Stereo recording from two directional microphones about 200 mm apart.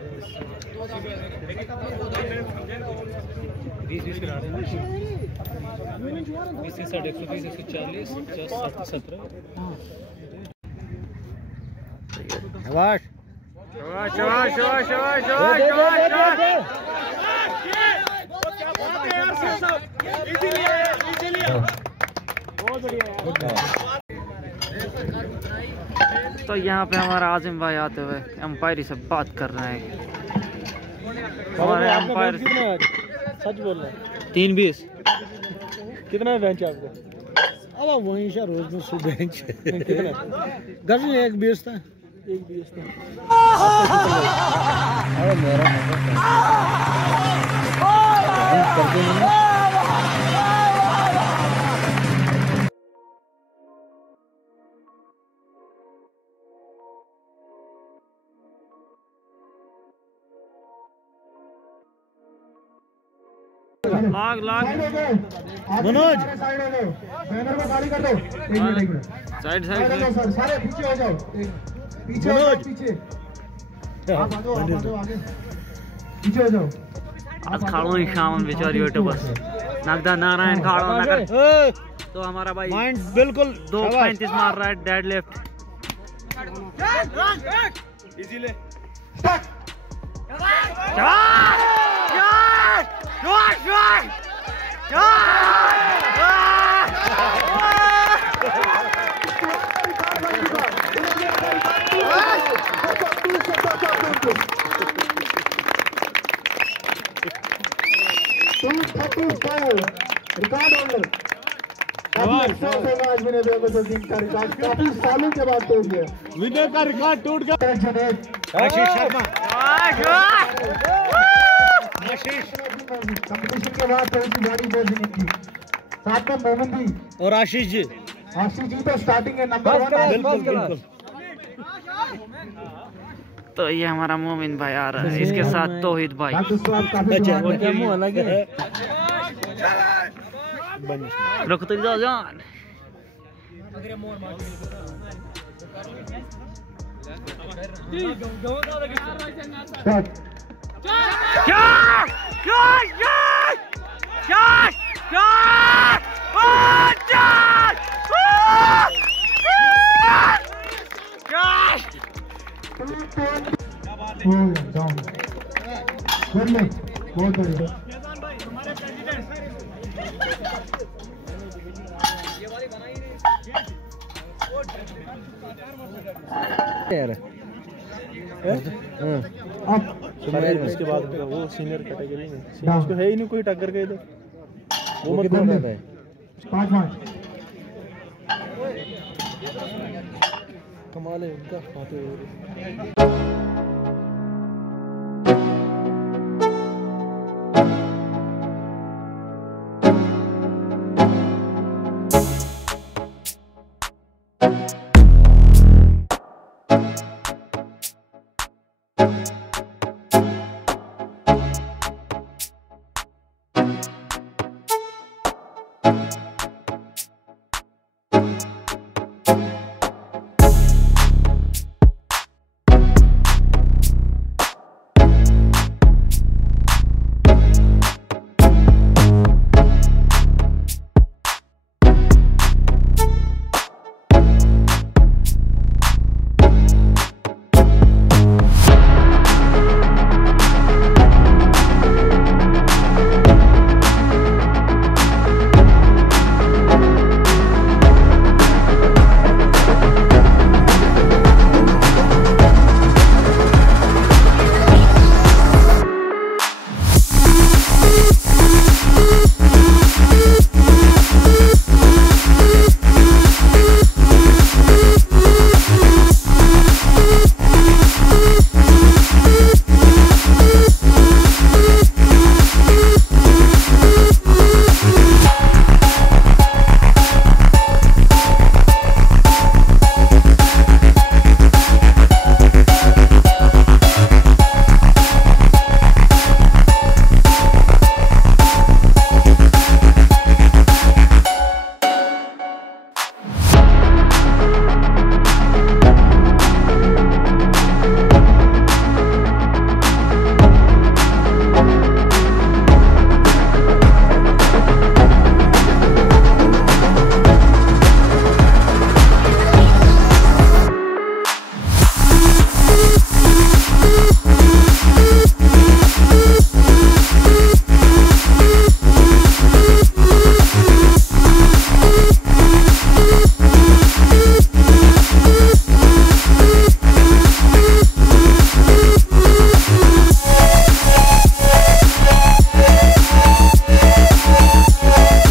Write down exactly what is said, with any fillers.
बीस बीस करा दें, बीस से साढ़े एक सौ बीस, एक सौ चालीस, पचास, सत्रह। शाबाश शाबाश शाबाश शाबाश शाबाश शाबाश। तो यहाँ पे हमारा आजिम भाई आते हुए एम्पायरी से बात कर रहे हैं। हमारे एम्पायर सच बोल रहे हैं। तीन बीस कितना है बेंच आपको? अब वहीं से रोज में सु बेंच कितना घर में एक बीस था, एक बीस था। अरे मेरा करते नहीं। लाग लाग मनोज बैनर को खाली कर दो। एक मिनट एक मिनट साइड साइड सर सारे पीछे हो जाओ, पीछे हो जाओ, पीछे आप आ जाओ, आ जाओ आगे पीछे हो जाओ। आज खाड़ो ही शाम बेचारी यूट्यूबर नगदा नारायण खाड़ो नगर। तो हमारा भाई माइंड बिल्कुल दो पैंतीस मार रहा है डेड लिफ्ट। इजी ले start. Josh, Josh, two thirty-five record over. काफी अच्छा होगा आज मैंने देखो तो टीम का रिकॉर्ड काफी सालों के बाद टूट गया। विनर का रिकॉर्ड टूट गया। आशीष शर्मा आशीष कंपटीशन के बाद थोड़ी सी गाड़ी दो दिन की साथ में मोहन भी और आशीष जी। आशीष जी तो स्टार्टिंग है नंबर वन। बिल्कुल बिल्कुल। तो ये हमारा मोमिन भाई आ रहा है, इसके साथ तौहीद भाई। रुक तो जाओ जान। Josh! Josh! Josh! Josh! Josh! Oh, Josh! Josh! Oh, down. Good leg. बहुत बढ़िया। हमारे प्रेसिडेंट ये वाली बनाई नहीं। यार अब उसके बाद वो सीनियर कैटेगरी में उसको है ही नहीं कोई टक्कर के इधर। वो मत कर रहा है पाँच पाँच कमाल है उनका खाते हुए।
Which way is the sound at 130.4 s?
25° right (ahead or behind).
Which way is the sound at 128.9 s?
40° left (ahead or behind).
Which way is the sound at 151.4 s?
10° left (ahead or behind).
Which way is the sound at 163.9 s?
45° left (ahead or behind).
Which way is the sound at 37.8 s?
70° left (ahead or behind).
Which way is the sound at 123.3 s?
20° left (ahead or behind).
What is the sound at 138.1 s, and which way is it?
Speech, 55° left (ahead or behind).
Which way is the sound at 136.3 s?
35° left (ahead or behind).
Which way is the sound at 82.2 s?
15° left (ahead or behind).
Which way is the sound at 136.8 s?
50° left (ahead or behind).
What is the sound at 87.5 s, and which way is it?
Speech, 60° left (ahead or behind).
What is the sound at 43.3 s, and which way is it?
Music, centre (ahead or behind).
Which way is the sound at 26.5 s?
10° left (ahead or behind).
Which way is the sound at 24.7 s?
65° left (ahead or behind).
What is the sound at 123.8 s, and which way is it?
Speech, 35° left (ahead or behind).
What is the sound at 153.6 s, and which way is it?
Crowd, 65° left (ahead or behind).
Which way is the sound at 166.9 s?
35° left (ahead or behind).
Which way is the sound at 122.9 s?
35° left (ahead or behind).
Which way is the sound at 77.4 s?
5° left (ahead or behind).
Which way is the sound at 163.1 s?
55° left (ahead or behind).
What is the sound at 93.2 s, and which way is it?
Speech, 15° left (ahead or behind).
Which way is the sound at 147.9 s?
65° left (ahead or behind).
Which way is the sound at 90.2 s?
50° left (ahead or behind).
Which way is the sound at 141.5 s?
5° left (ahead or behind).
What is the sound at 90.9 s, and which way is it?
Speech, 20° left (ahead or behind).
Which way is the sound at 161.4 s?
30° left (ahead or behind).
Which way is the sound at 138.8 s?
65° left (ahead or behind).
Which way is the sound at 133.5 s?
10° left (ahead or behind).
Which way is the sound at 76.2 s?
Centre (ahead or behind).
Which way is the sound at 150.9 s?
65° left (ahead or behind).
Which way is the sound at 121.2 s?
10° left (ahead or behind).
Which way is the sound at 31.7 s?
15° left (ahead or behind).